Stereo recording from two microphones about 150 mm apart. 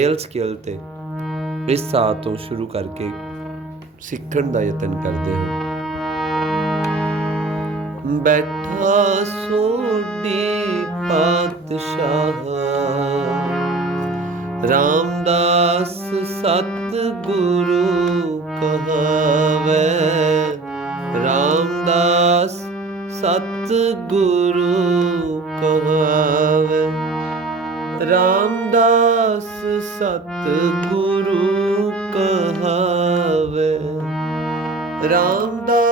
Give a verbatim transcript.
Real skill ਤੇ ਇਸ ਸਾਹ ਤੋਂ ਸ਼ੁਰੂ ਕਰਕੇ ਸਿੱਖਣ ਦਾ ਯਤਨ ਕਰਦੇ ਹੋ। ਬੈਠਾ ਸੋਢੀ ਪਾਤਸ਼ਾਹ ਰਾਮਦਾਸ ਸਤਿਗੁਰੂ ਕਹਾਵੇ, ਰਾਮਦਾਸ ਸਤਿਗੁਰੂ ਕਹਾਵੇ, ਰਾਮਦਾਸ ਸਤਿਗੁਰੂ ਕਹਾਵੇ, ਰਾਮਦਾਸ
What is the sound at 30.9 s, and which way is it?
Music, 35° right (ahead or behind).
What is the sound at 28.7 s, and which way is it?
Music, 55° right (ahead or behind).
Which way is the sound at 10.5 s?
5° left (ahead or behind).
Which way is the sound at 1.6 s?
40° right (ahead or behind).